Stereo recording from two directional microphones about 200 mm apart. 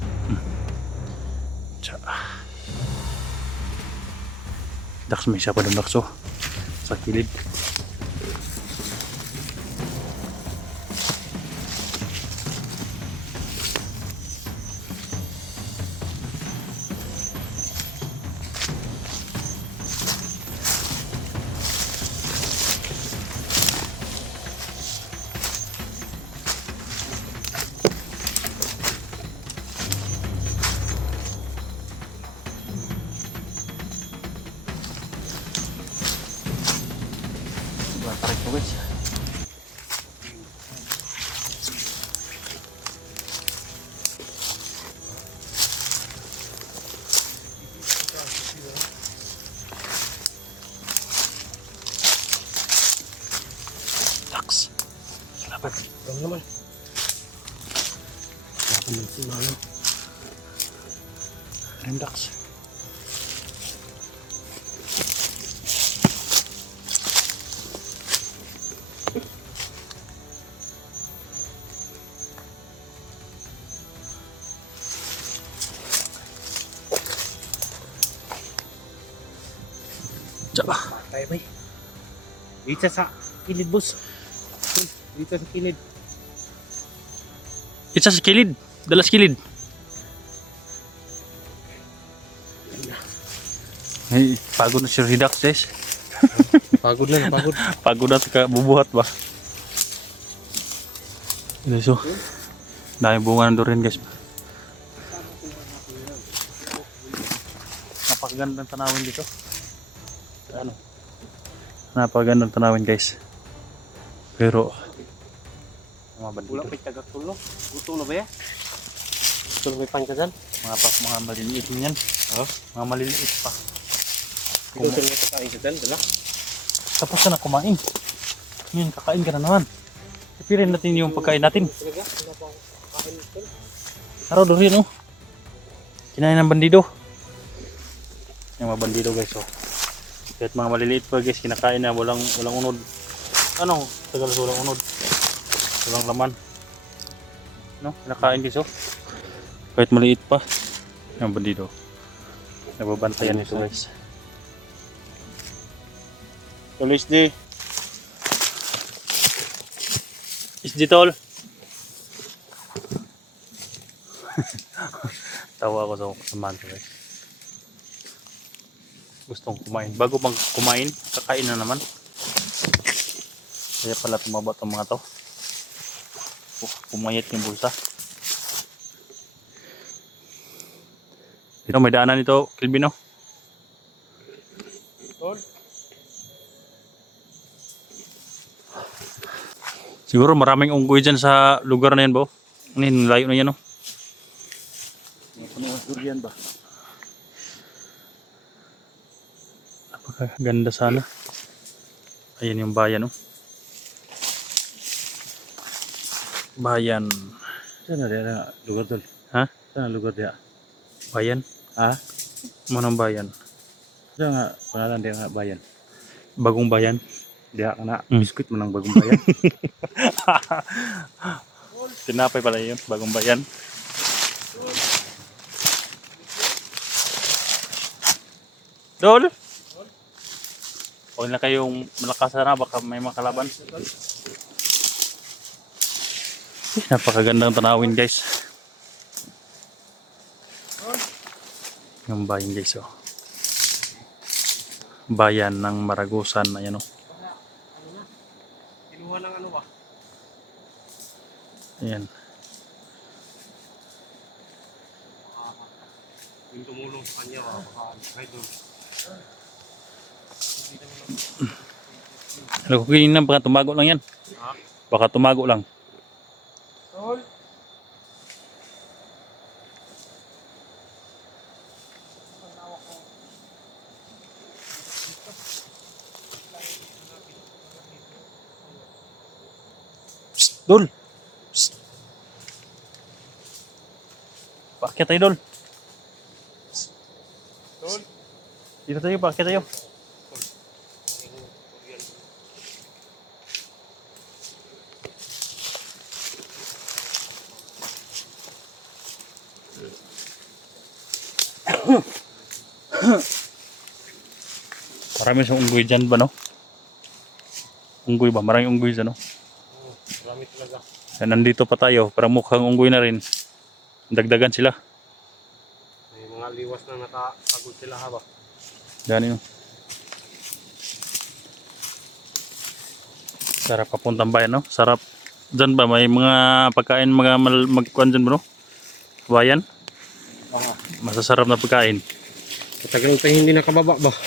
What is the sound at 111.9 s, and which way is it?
Speech, 15° right (ahead or behind).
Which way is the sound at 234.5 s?
30° right (ahead or behind).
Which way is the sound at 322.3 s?
25° left (ahead or behind).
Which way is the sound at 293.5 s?
55° right (ahead or behind).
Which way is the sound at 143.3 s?
10° right (ahead or behind).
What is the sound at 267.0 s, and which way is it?
Cricket, 15° left (ahead or behind).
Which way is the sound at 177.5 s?
5° left (ahead or behind).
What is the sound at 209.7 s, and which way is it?
Cricket, 55° right (ahead or behind).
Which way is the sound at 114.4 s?
5° right (ahead or behind).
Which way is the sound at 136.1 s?
Centre (ahead or behind).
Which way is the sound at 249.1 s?
50° left (ahead or behind).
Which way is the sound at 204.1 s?
30° right (ahead or behind).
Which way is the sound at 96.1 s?
10° right (ahead or behind).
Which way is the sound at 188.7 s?
15° right (ahead or behind).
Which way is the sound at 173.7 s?
25° left (ahead or behind).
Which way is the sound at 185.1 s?
35° left (ahead or behind).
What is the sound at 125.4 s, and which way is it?
Speech, 40° left (ahead or behind).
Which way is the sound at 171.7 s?
25° left (ahead or behind).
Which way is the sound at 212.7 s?
Centre (ahead or behind).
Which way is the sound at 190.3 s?
5° right (ahead or behind).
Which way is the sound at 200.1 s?
20° right (ahead or behind).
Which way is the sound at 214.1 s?
60° right (ahead or behind).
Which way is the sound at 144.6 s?
15° right (ahead or behind).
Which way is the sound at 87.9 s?
5° right (ahead or behind).